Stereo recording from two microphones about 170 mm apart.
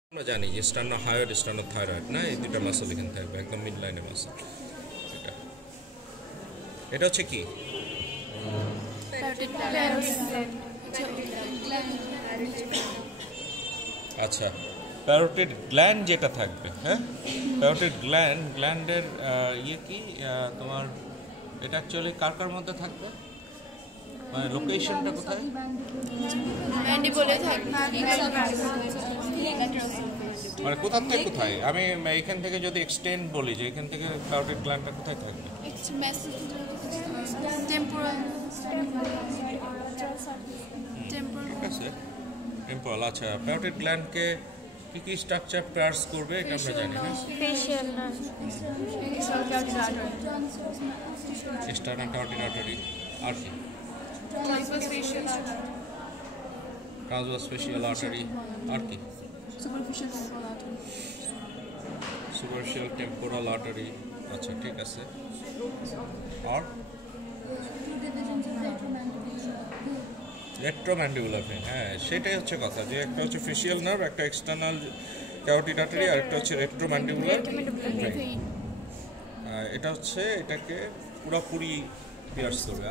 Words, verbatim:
আমরা জানি যে স্টেনোহায়োড স্টেনোথাইরয়েড না, এই দুটো মাসল এখানে থাকবে একদম মিড লাইনে মাসল। এটা এটা হচ্ছে কি আচ্ছা প্যারোটিড গ্ল্যান্ড যেটা থাকবে, হ্যাঁ প্যারোটিড গ্ল্যান্ড গ্ল্যান্ডের ইয়ে কি তোমার এটা অ্যাকচুয়ালি কার কার মধ্যে থাকবে, মানে লোকেশনটা কোথায়? ম্যান্ডিবলে থাকবে। মানে কোথা থেকে কোথায়? আমি এখান থেকে যদি এক্সটেন্ড বলি যে এখান থেকে প্যারোটিড গ্ল্যান্ডটা কোথায় থাকবে? টেম্পোরাল ঠিক আছে, টেম্পোরাল। আচ্ছা প্যারোটিড গ্ল্যান্ডকে কি কি স্ট্রাকচার পার্স করবে এটা আমরা জানি না। ফেশিয়াল না, এক্সটার্নাল কারোটিড আর্টারি, আর কি transverse facial artery, transverse facial artery, আর কি superficial temporal artery, superficial temporal artery. আচ্ছা ঠিক আছে, আর রেট্রোম্যান্ডিবুলার ভেন, হ্যাঁ সেটাই হচ্ছে কথা, যে একটা হচ্ছে ফেশিয়াল নার্ভ, একটা এক্সটার্নাল ক্যারোটিড আর্টারি, আর একটা হচ্ছে রেট্রোম্যান্ডিবুলার ভেন। এটা হচ্ছে এটাকে পুরোপুরি পিয়ার্স করবে।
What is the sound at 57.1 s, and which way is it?
A man's voice, 90° right.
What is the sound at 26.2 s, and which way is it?
A woman's voice, 45° right (ahead or behind).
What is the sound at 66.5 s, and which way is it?
Speech, 75° right (ahead or behind).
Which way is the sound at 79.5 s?
90° right.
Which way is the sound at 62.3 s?
85° right.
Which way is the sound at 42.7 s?
65° right (ahead or behind).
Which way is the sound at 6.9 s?
80° right.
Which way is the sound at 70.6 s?
90° right.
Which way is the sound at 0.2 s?
85° right.